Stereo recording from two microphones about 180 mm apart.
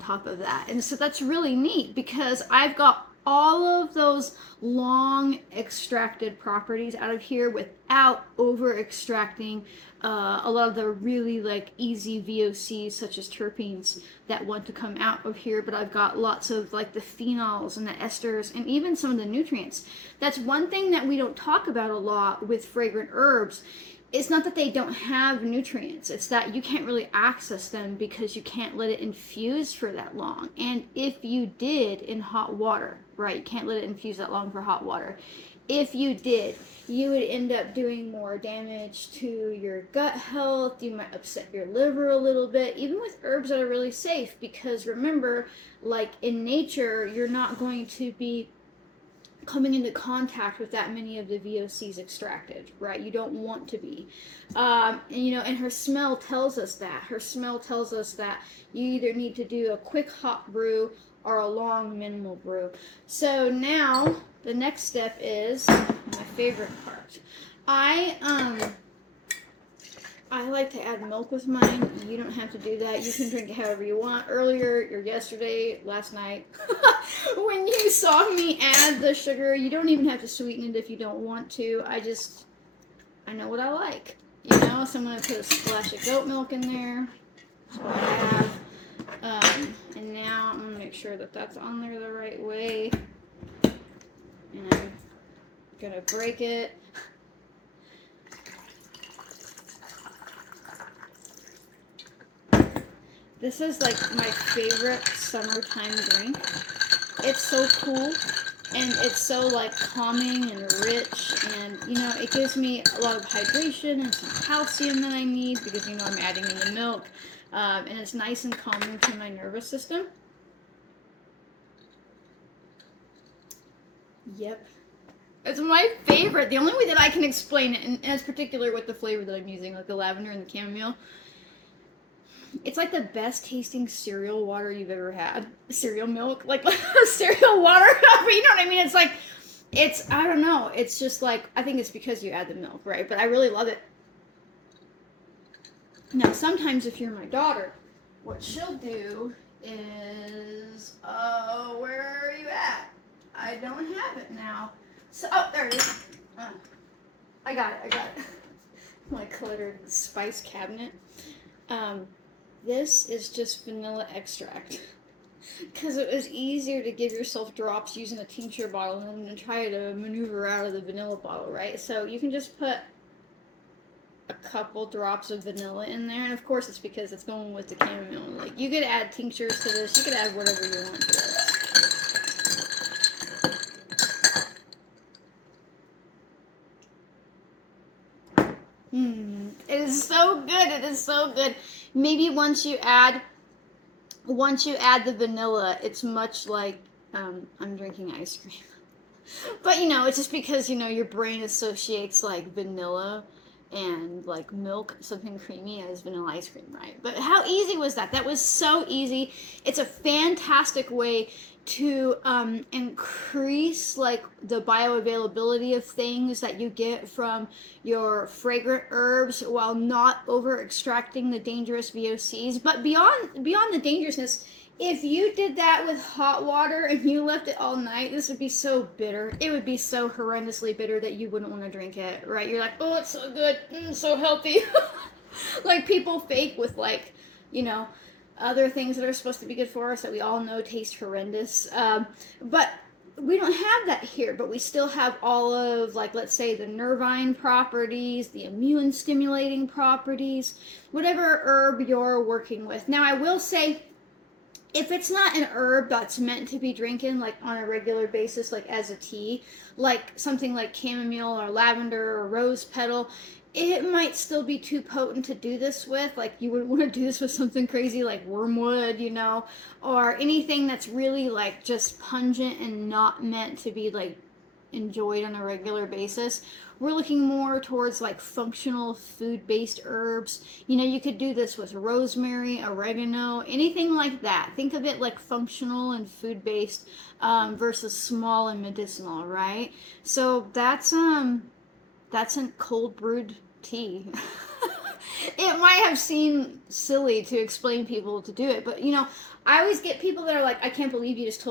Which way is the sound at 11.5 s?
55° right (ahead or behind).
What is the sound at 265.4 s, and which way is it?
A woman's voice, 15° right (ahead or behind).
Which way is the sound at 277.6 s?
15° right (ahead or behind).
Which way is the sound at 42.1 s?
20° right (ahead or behind).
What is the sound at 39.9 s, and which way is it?
A woman's voice, 15° right (ahead or behind).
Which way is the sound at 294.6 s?
40° right (ahead or behind).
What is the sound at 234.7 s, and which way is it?
Speech, 15° right (ahead or behind).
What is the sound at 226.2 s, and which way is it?
Speech, 15° right (ahead or behind).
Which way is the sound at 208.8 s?
10° right (ahead or behind).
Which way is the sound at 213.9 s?
15° right (ahead or behind).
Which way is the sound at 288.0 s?
10° right (ahead or behind).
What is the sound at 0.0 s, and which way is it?
A woman's voice, 15° right (ahead or behind).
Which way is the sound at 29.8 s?
20° right (ahead or behind).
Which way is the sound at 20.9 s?
20° right (ahead or behind).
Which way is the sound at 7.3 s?
35° left (ahead or behind).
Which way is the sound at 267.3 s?
15° right (ahead or behind).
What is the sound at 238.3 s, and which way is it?
A woman's voice, 15° right (ahead or behind).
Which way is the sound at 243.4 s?
15° right (ahead or behind).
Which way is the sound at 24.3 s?
15° right (ahead or behind).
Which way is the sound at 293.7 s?
10° right (ahead or behind).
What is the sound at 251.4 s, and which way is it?
Speech, 15° right (ahead or behind).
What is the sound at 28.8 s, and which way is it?
Speech, 50° right (ahead or behind).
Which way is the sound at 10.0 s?
20° right (ahead or behind).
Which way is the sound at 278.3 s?
10° right (ahead or behind).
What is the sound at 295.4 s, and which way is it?
A woman's voice, 15° right (ahead or behind).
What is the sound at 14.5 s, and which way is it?
A woman's voice, 15° right (ahead or behind).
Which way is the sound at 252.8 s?
15° right (ahead or behind).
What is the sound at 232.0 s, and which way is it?
Speech, 15° right (ahead or behind).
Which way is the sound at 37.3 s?
20° right (ahead or behind).